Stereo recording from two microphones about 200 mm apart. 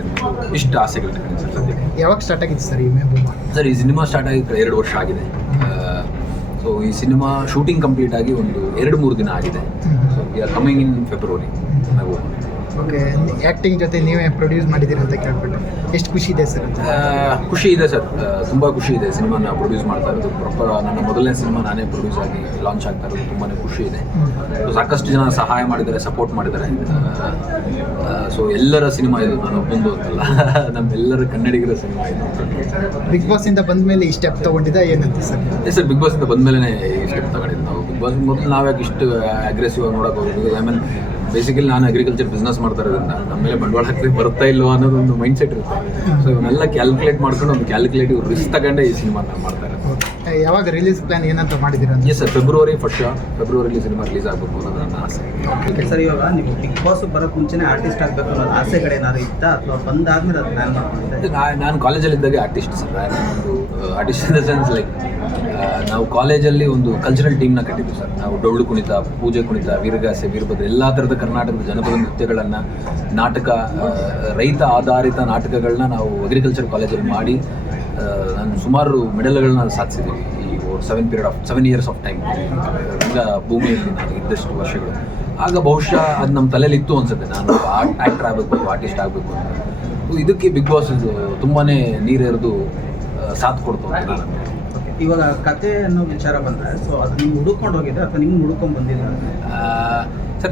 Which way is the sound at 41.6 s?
5° right (ahead or behind).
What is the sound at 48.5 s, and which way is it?
A man's voice, 5° right (ahead or behind).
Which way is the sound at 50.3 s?
60° left (ahead or behind).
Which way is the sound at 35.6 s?
5° right (ahead or behind).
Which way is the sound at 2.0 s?
55° left (ahead or behind).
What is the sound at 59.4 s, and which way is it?
Speech, 55° left (ahead or behind).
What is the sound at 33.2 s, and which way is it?
Speech, 60° left (ahead or behind).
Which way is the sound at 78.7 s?
5° right (ahead or behind).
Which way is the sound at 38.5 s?
5° right (ahead or behind).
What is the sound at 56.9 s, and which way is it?
Speech, 60° left (ahead or behind).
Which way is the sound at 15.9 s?
60° left (ahead or behind).